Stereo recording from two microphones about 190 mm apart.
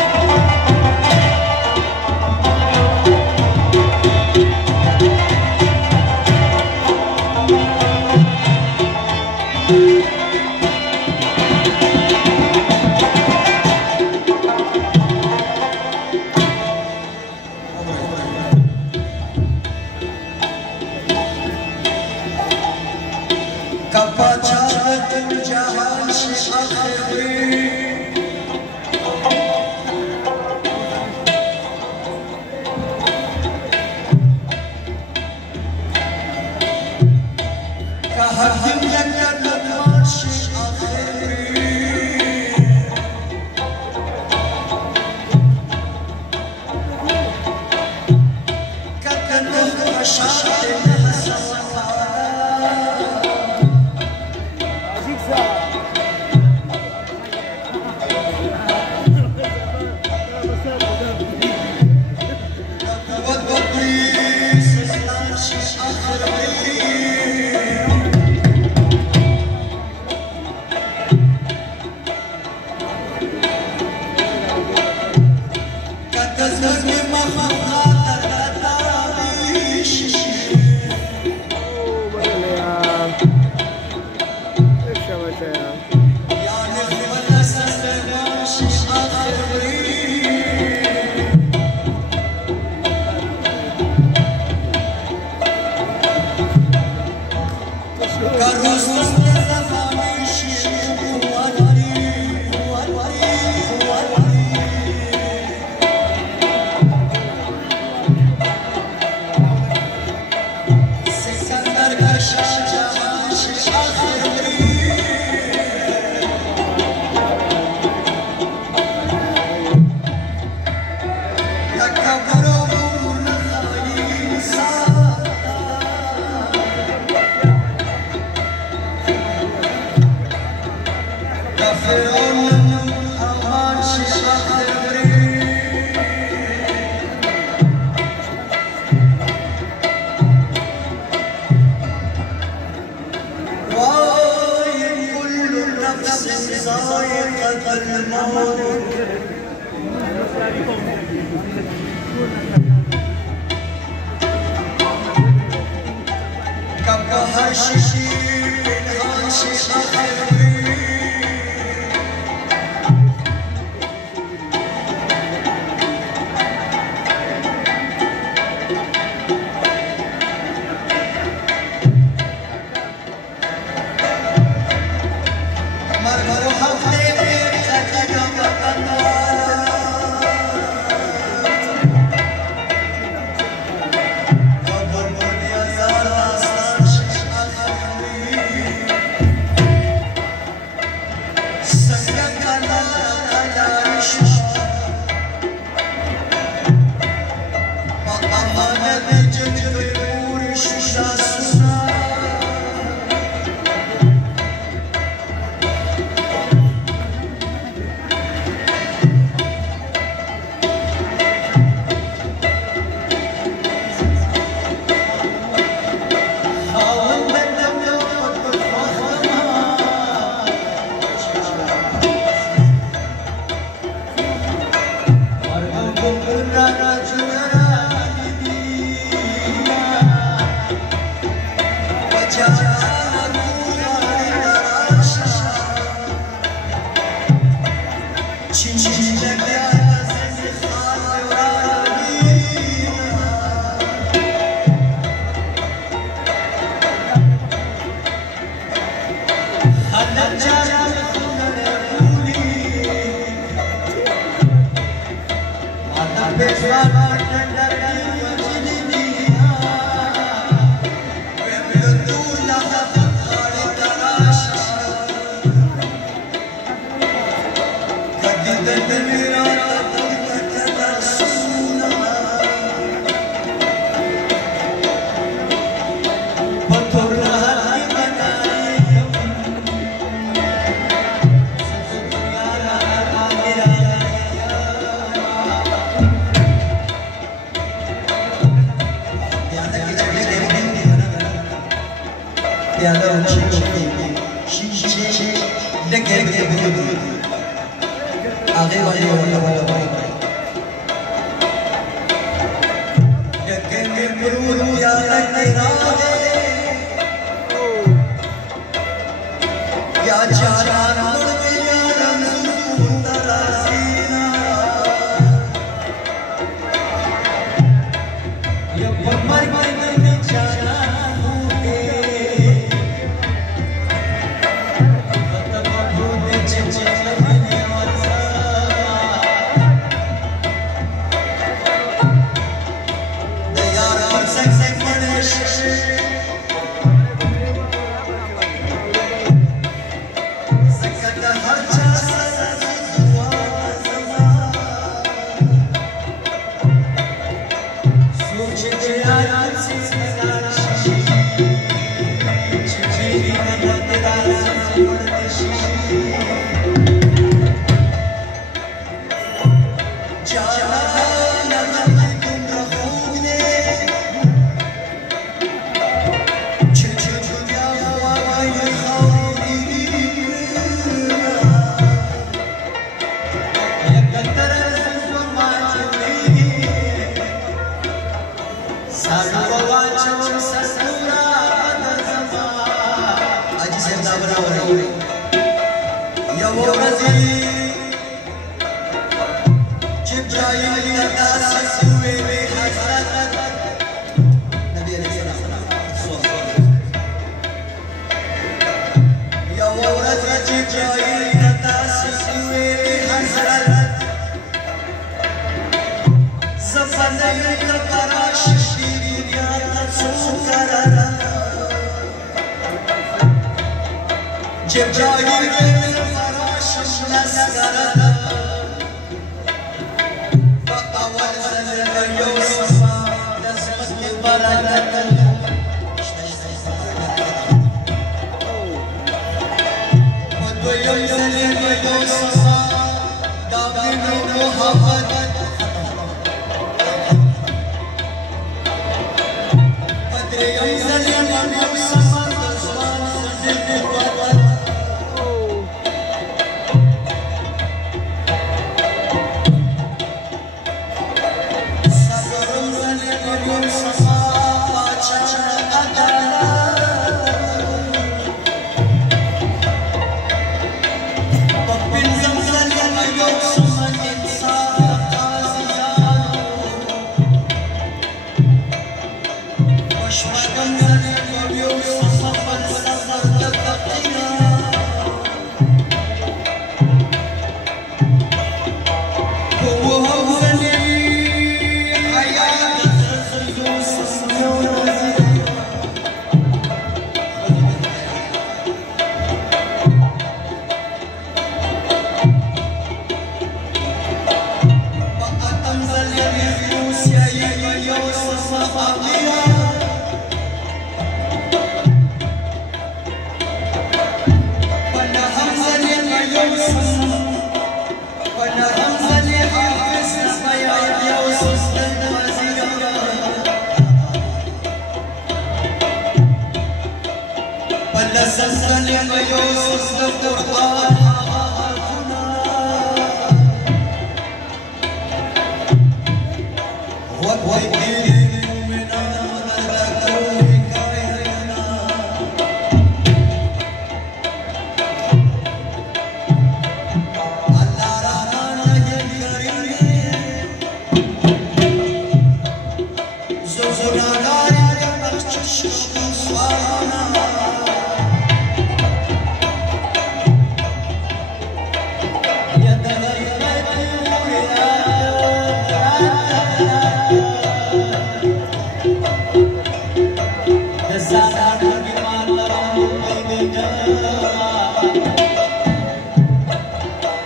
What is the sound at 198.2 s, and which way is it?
Music, 40° left (ahead or behind).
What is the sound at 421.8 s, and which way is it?
Music, 40° left (ahead or behind).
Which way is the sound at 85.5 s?
35° left (ahead or behind).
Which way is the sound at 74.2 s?
35° left (ahead or behind).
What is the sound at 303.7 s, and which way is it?
Music, 35° left (ahead or behind).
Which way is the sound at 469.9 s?
35° left (ahead or behind).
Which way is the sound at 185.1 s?
40° left (ahead or behind).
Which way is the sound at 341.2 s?
40° left (ahead or behind).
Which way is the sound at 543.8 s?
35° left (ahead or behind).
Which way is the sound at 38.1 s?
35° left (ahead or behind).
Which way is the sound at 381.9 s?
40° left (ahead or behind).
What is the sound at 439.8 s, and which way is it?
Music, 35° left (ahead or behind).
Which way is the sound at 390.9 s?
40° left (ahead or behind).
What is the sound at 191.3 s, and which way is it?
Music, 40° left (ahead or behind).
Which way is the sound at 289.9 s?
35° left (ahead or behind).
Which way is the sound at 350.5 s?
35° left (ahead or behind).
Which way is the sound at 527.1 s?
35° left (ahead or behind).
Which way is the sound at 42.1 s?
35° left (ahead or behind).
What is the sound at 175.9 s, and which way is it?
Music, 40° left (ahead or behind).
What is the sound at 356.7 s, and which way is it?
Music, 40° left (ahead or behind).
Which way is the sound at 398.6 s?
40° left (ahead or behind).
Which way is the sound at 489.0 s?
35° left (ahead or behind).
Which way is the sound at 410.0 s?
40° left (ahead or behind).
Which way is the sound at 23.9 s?
35° left (ahead or behind).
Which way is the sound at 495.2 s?
35° left (ahead or behind).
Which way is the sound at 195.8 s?
40° left (ahead or behind).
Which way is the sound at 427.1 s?
35° left (ahead or behind).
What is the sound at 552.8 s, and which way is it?
Music, 40° left (ahead or behind).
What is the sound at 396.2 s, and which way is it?
Tabla, 40° left (ahead or behind).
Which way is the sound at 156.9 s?
40° left (ahead or behind).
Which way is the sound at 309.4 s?
40° left (ahead or behind).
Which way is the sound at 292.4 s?
40° left (ahead or behind).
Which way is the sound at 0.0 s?
35° left (ahead or behind).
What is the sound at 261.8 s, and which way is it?
Music, 35° left (ahead or behind).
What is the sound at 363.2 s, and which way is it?
Music, 40° left (ahead or behind).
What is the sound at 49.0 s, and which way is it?
Music, 35° left (ahead or behind).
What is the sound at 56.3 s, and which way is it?
Music, 35° left (ahead or behind).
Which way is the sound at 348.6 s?
40° left (ahead or behind).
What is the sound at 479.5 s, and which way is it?
Music, 35° left (ahead or behind).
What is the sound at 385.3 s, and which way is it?
Tabla, 40° left (ahead or behind).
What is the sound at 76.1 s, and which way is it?
Music, 35° left (ahead or behind).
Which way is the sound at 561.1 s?
35° left (ahead or behind).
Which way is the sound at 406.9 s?
40° left (ahead or behind).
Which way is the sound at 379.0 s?
40° left (ahead or behind).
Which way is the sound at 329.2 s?
35° left (ahead or behind).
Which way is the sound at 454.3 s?
35° left (ahead or behind).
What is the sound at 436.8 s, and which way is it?
Music, 35° left (ahead or behind).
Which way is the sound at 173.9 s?
40° left (ahead or behind).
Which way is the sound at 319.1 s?
40° left (ahead or behind).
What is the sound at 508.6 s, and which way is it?
Music, 35° left (ahead or behind).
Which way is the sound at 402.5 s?
40° left (ahead or behind).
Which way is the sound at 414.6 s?
40° left (ahead or behind).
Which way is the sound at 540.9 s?
35° left (ahead or behind).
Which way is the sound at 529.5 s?
35° left (ahead or behind).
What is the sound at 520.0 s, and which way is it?
Music, 35° left (ahead or behind).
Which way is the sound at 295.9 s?
40° left (ahead or behind).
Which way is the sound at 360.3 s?
40° left (ahead or behind).